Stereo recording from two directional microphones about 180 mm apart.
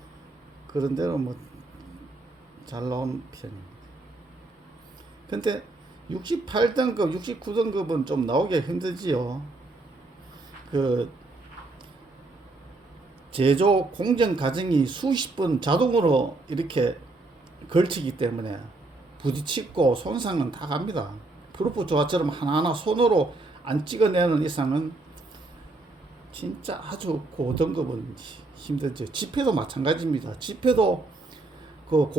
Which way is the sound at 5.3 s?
25° right (ahead or behind).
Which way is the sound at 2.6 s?
20° right (ahead or behind).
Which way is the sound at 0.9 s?
20° right (ahead or behind).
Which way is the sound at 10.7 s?
25° right (ahead or behind).